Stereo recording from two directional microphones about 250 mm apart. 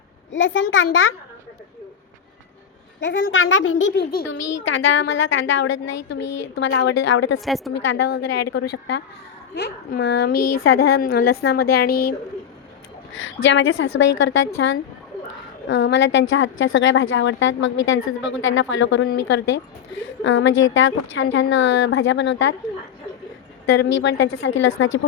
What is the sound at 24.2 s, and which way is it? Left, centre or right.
Speech, left.